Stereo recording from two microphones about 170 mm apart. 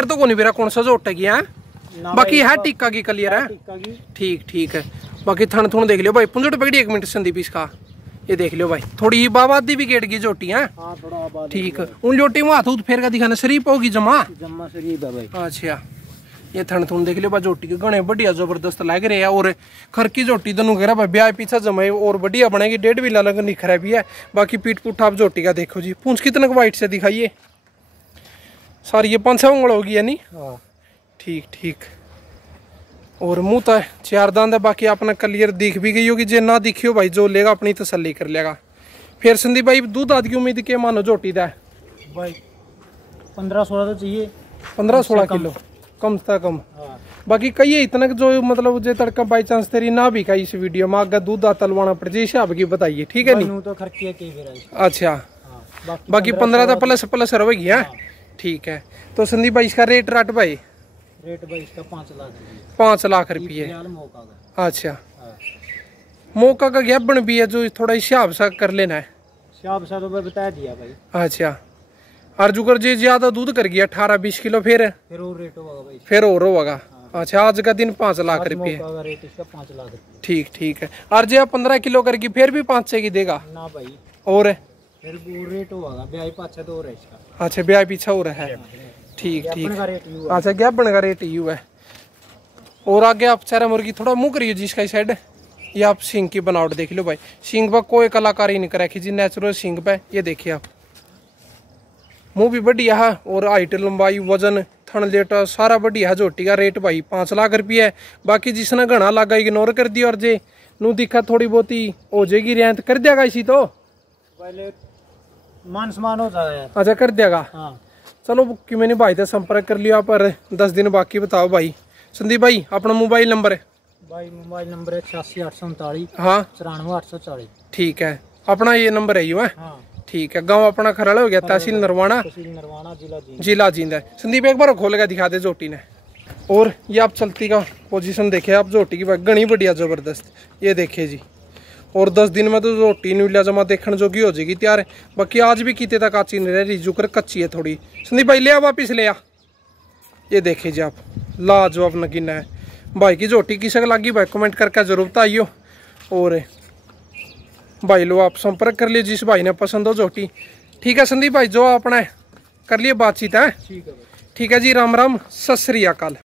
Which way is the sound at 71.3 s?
5° left (ahead or behind).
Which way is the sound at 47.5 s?
5° left (ahead or behind).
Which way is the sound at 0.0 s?
5° left (ahead or behind).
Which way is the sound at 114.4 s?
15° right (ahead or behind).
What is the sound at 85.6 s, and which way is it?
Speech, 5° right (ahead or behind).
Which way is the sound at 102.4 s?
5° left (ahead or behind).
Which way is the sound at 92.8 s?
5° left (ahead or behind).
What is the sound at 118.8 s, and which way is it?
Speech, 10° left (ahead or behind).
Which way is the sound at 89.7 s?
10° right (ahead or behind).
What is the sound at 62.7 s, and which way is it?
Speech, 5° left (ahead or behind).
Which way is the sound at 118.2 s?
10° left (ahead or behind).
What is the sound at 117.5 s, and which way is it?
Speech, 5° right (ahead or behind).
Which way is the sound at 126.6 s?
10° right (ahead or behind).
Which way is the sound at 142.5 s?
5° left (ahead or behind).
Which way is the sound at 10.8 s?
15° right (ahead or behind).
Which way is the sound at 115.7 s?
5° right (ahead or behind).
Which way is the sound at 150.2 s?
5° left (ahead or behind).